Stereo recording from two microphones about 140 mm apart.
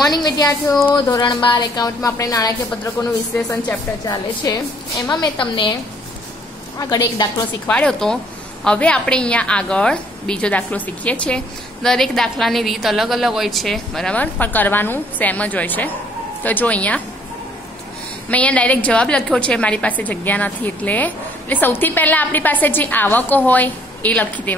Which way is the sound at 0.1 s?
30° left (ahead or behind).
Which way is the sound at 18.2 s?
10° left (ahead or behind).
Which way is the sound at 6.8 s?
25° left (ahead or behind).